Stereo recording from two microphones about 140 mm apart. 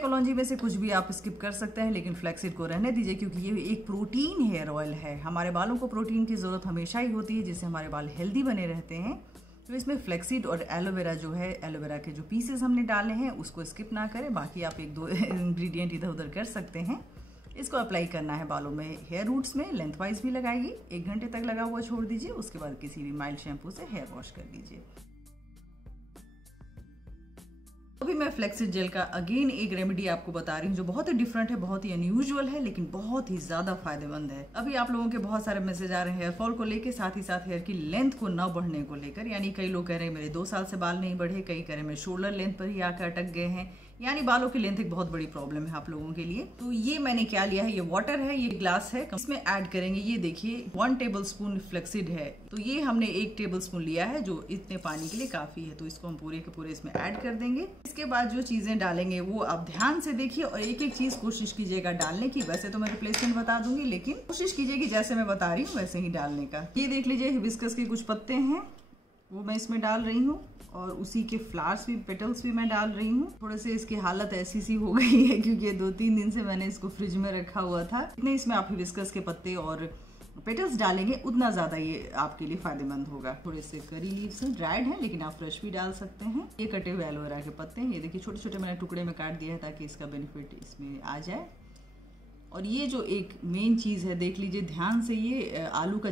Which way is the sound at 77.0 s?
25° right (ahead or behind).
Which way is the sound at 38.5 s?
10° right (ahead or behind).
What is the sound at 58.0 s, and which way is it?
Speech, 10° right (ahead or behind).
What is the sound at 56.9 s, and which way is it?
Speech, 10° right (ahead or behind).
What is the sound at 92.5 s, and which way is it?
A woman's voice, 30° right (ahead or behind).